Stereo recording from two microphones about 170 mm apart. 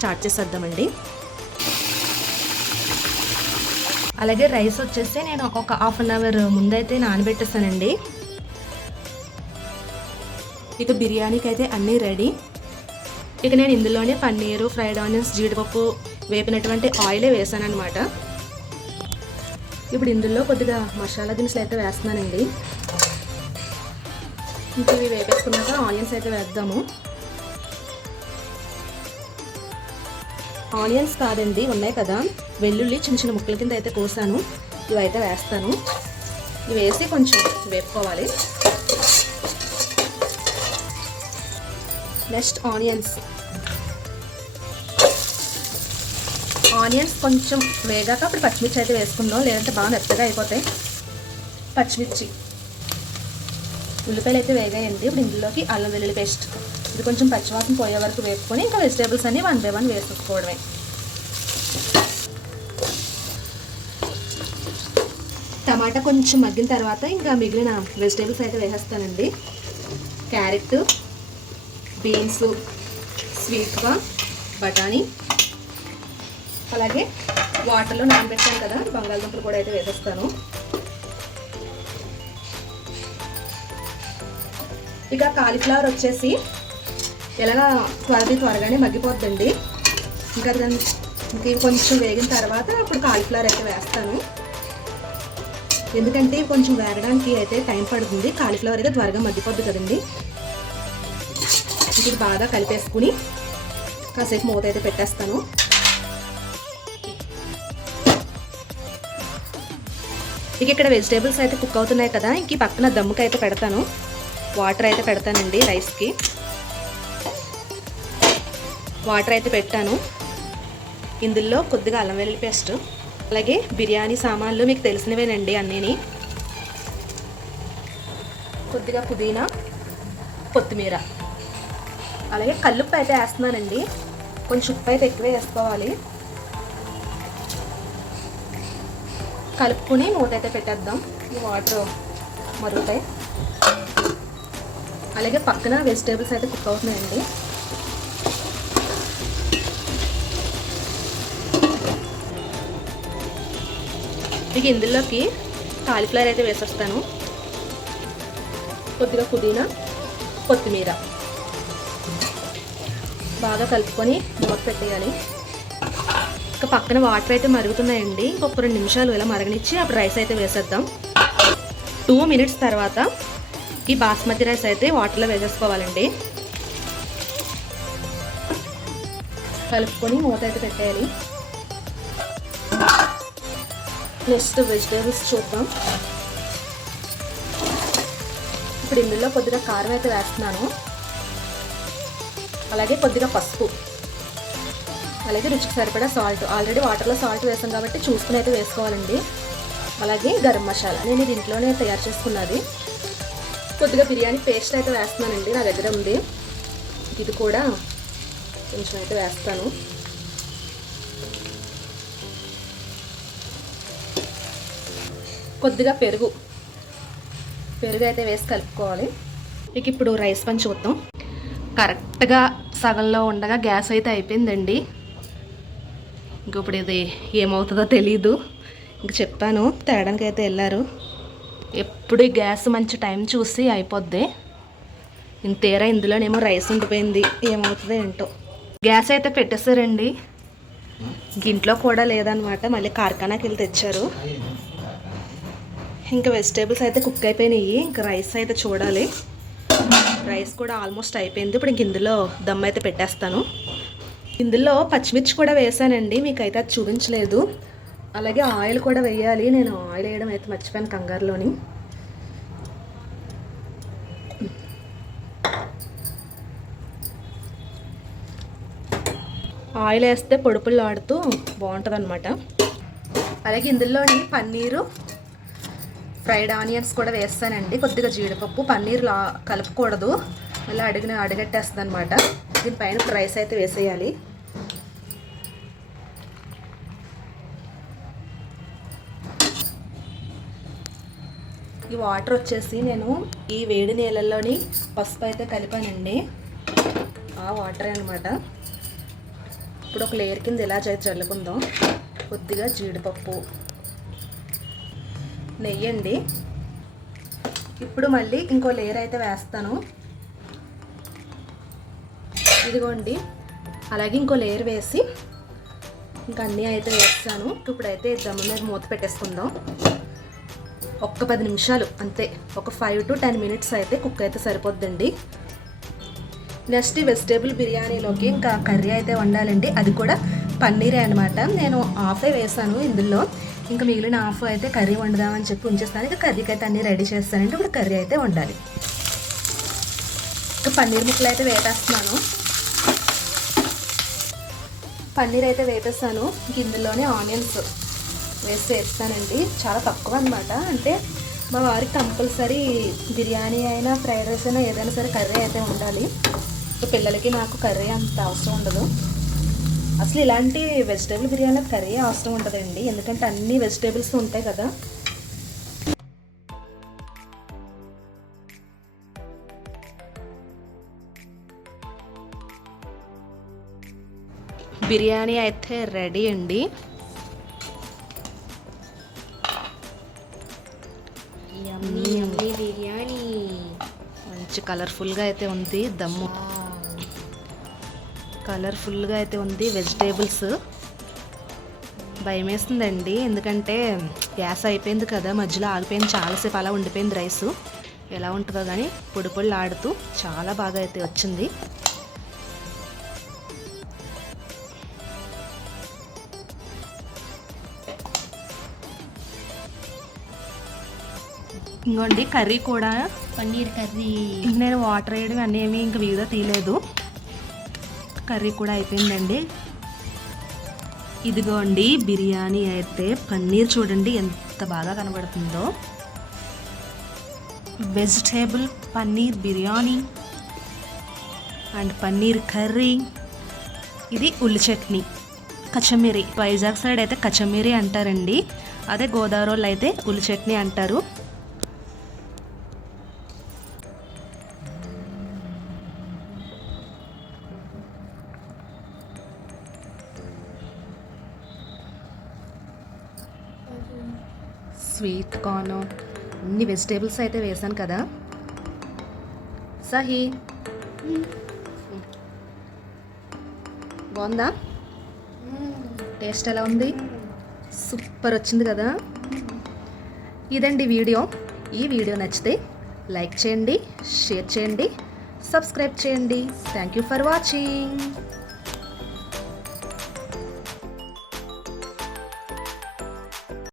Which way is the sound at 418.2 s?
15° right (ahead or behind).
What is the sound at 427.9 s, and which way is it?
A woman's voice, 10° right (ahead or behind).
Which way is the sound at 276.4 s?
20° right (ahead or behind).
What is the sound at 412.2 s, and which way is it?
Speech, 10° right (ahead or behind).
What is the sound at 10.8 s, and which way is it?
Speech, 15° right (ahead or behind).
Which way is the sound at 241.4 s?
10° left (ahead or behind).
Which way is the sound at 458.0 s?
Centre (ahead or behind).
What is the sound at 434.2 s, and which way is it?
A woman's voice, 10° right (ahead or behind).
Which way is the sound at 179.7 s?
30° right (ahead or behind).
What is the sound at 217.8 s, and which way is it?
A woman's voice, 25° right (ahead or behind).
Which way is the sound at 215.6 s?
30° right (ahead or behind).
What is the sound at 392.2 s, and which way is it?
Speech, 5° right (ahead or behind).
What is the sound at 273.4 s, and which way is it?
Speech, 20° right (ahead or behind).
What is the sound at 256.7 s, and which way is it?
A woman's voice, 20° right (ahead or behind).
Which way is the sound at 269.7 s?
5° right (ahead or behind).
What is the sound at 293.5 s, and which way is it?
Speech, 35° right (ahead or behind).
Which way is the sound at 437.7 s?
5° right (ahead or behind).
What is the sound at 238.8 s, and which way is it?
A woman's voice, 5° left (ahead or behind).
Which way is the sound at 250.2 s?
10° right (ahead or behind).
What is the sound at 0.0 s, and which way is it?
A woman's voice, 5° right (ahead or behind).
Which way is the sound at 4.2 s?
10° right (ahead or behind).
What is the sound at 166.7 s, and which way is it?
A woman's voice, 10° right (ahead or behind).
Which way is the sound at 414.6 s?
15° right (ahead or behind).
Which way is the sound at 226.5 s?
Centre (ahead or behind).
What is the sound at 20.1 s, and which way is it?
Speech, 20° right (ahead or behind).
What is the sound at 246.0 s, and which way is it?
A woman's voice, centre (ahead or behind).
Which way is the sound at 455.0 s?
20° right (ahead or behind).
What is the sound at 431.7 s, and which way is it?
A woman's voice, 15° right (ahead or behind).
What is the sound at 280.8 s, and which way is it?
Speech, 15° right (ahead or behind).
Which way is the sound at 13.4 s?
5° right (ahead or behind).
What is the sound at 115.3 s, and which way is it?
Speech, centre (ahead or behind).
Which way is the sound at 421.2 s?
5° right (ahead or behind).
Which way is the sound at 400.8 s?
Centre (ahead or behind).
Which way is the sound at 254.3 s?
5° right (ahead or behind).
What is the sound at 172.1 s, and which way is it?
A woman's voice, 5° right (ahead or behind).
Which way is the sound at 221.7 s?
5° left (ahead or behind).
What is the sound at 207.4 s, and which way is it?
A woman's voice, 25° right (ahead or behind).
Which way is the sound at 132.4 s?
15° right (ahead or behind).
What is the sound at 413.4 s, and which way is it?
Speech, 45° right (ahead or behind).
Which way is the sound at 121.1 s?
10° right (ahead or behind).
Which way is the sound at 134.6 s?
20° right (ahead or behind).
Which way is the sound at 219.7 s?
10° right (ahead or behind).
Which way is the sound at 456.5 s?
20° right (ahead or behind).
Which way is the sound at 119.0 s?
5° right (ahead or behind).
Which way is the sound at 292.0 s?
20° right (ahead or behind).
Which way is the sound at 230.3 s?
Centre (ahead or behind).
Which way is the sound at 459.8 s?
25° right (ahead or behind).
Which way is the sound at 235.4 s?
5° left (ahead or behind).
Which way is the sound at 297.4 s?
25° right (ahead or behind).